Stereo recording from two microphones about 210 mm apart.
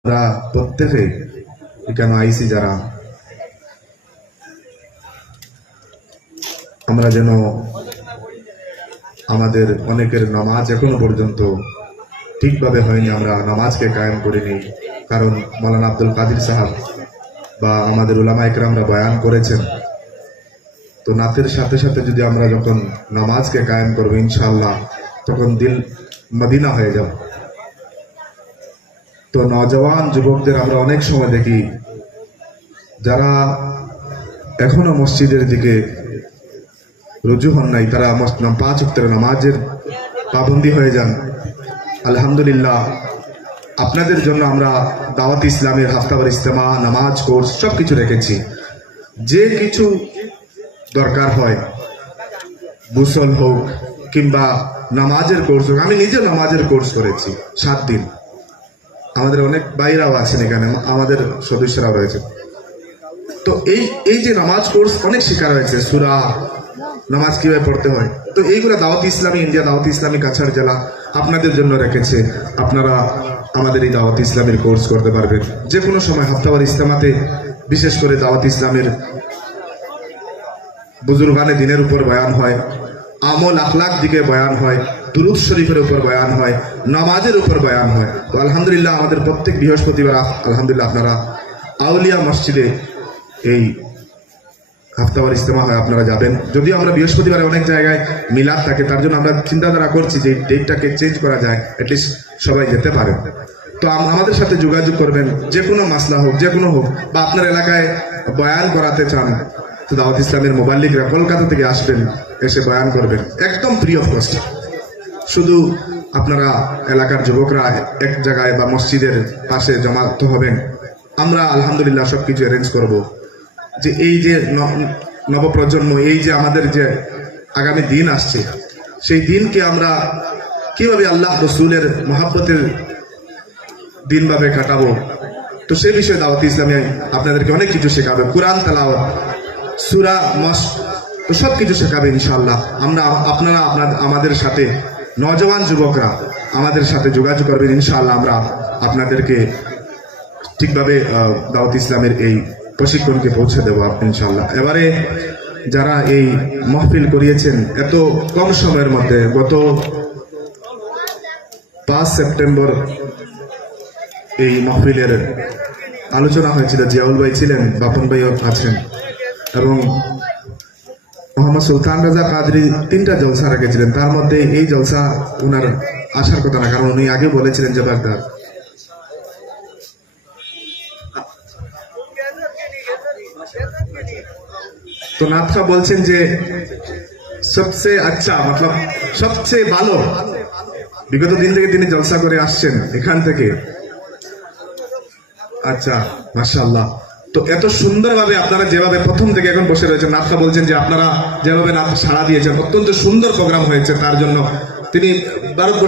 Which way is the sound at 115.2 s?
50° right (ahead or behind).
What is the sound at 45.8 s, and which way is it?
A man's voice, 50° right (ahead or behind).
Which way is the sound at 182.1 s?
55° right (ahead or behind).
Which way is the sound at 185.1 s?
50° right (ahead or behind).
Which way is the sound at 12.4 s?
50° right (ahead or behind).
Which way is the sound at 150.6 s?
50° right (ahead or behind).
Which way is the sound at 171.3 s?
50° right (ahead or behind).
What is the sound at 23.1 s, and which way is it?
A man's voice, 50° right (ahead or behind).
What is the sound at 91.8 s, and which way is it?
A man's voice, 50° right (ahead or behind).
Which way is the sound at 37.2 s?
50° right (ahead or behind).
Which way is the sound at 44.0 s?
55° right (ahead or behind).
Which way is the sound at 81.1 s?
50° right (ahead or behind).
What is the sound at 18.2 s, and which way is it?
A man's voice, 50° right (ahead or behind).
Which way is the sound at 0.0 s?
50° right (ahead or behind).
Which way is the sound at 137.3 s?
55° right (ahead or behind).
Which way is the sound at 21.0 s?
50° right (ahead or behind).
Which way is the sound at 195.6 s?
50° right (ahead or behind).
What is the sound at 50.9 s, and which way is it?
A man's voice, 50° right (ahead or behind).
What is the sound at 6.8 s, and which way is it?
A man's voice, 50° right (ahead or behind).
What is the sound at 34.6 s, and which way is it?
A man's voice, 50° right (ahead or behind).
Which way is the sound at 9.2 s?
50° right (ahead or behind).